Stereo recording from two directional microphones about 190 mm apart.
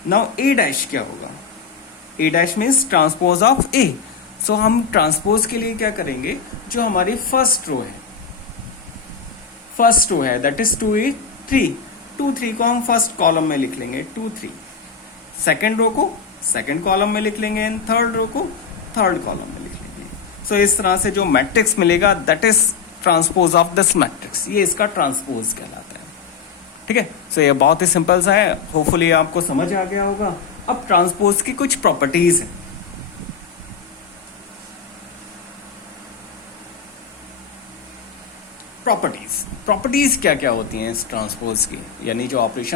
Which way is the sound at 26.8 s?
60° left (ahead or behind).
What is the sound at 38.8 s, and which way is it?
A woman's voice, 50° left (ahead or behind).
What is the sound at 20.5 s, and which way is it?
Speech, 50° left (ahead or behind).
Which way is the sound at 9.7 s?
50° left (ahead or behind).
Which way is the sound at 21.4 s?
60° left (ahead or behind).